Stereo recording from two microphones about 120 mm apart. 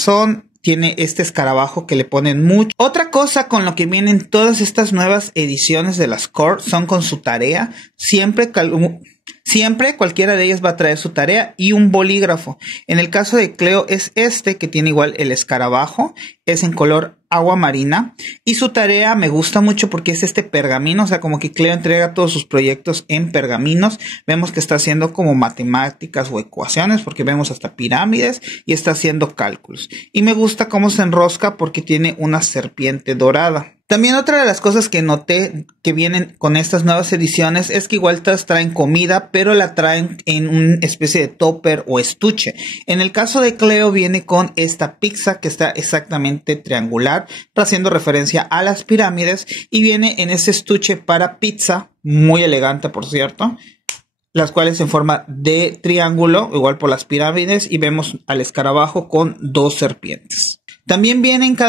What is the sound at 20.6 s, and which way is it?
Speech, 45° right (ahead or behind).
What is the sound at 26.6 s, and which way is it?
Speech, 55° right (ahead or behind).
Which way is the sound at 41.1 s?
35° right (ahead or behind).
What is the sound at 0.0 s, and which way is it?
Speech, 35° right (ahead or behind).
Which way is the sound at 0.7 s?
50° right (ahead or behind).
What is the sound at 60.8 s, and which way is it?
Speech, 40° right (ahead or behind).